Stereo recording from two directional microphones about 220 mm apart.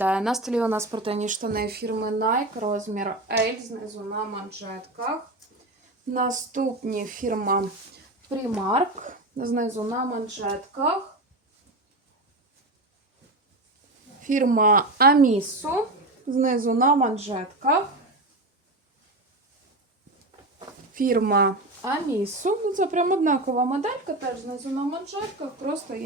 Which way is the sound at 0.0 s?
5° right (ahead or behind).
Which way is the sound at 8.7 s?
35° right (ahead or behind).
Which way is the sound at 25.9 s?
45° right (ahead or behind).